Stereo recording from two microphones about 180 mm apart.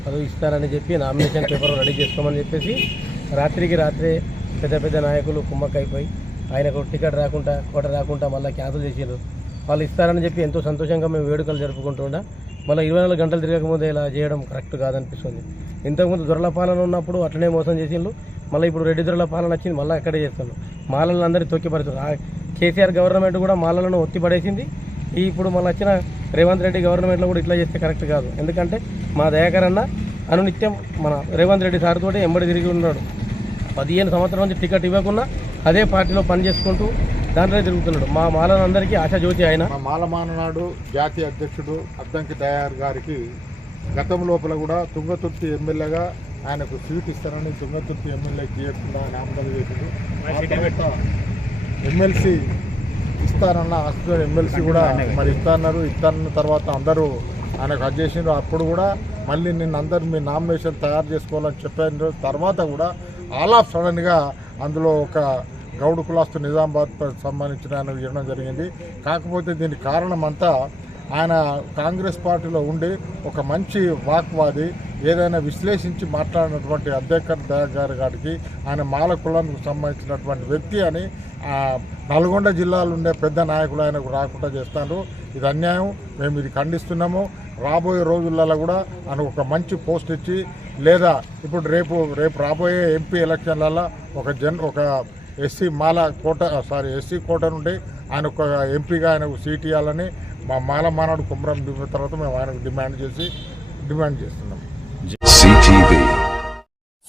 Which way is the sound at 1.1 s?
20° left (ahead or behind).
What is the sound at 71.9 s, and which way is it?
Speech, 15° right (ahead or behind).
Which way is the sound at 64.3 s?
5° right (ahead or behind).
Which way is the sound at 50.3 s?
40° left (ahead or behind).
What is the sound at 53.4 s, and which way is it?
Speech, 25° left (ahead or behind).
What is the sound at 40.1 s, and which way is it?
A man's voice, 30° right (ahead or behind).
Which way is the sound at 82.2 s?
15° right (ahead or behind).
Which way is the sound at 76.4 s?
20° right (ahead or behind).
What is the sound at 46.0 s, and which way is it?
Speech, 20° left (ahead or behind).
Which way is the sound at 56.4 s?
10° right (ahead or behind).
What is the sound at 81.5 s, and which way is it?
Speech, 30° right (ahead or behind).